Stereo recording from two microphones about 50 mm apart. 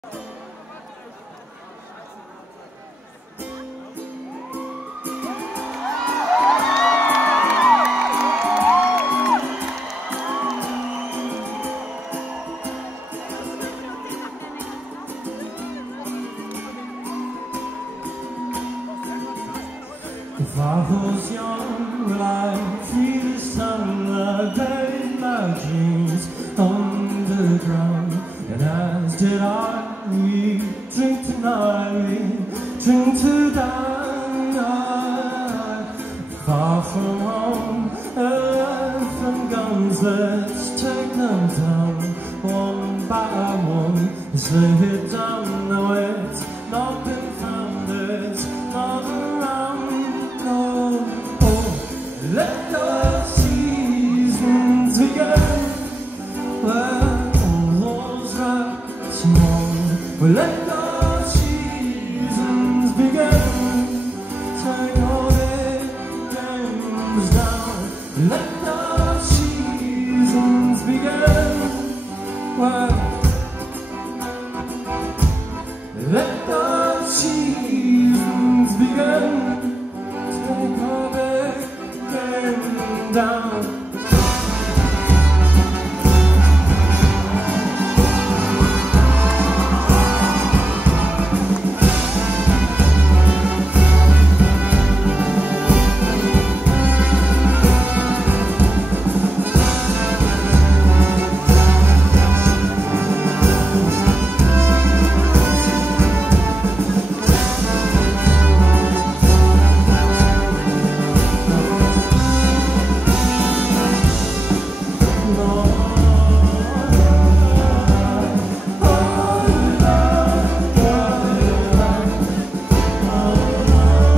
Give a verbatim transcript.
If I was young, would I feel the sun? I buried my dreams underground. And as did I, we drink tonight, we drink to die. Far from home, away from guns, let's take them down one by one. As they hit down, now it's not been found, it's not around. No, oh, let the seasons again, where all was right and wrong. Well, let the seasons begin, take all their games down. Let the seasons begin, where let the seasons begin. Take all their game down.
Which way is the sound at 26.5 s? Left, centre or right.
Right.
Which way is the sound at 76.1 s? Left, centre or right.
Right.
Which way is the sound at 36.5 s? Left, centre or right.
Right.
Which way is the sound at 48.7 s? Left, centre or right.
Right.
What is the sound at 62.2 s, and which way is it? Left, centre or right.
Music, right.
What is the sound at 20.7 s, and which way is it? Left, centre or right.
Music, right.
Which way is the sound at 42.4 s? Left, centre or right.
Right.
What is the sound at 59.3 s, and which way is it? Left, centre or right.
Music, right.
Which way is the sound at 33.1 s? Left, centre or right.
Right.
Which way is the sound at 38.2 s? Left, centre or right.
Right.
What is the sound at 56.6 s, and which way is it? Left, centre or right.
Music, right.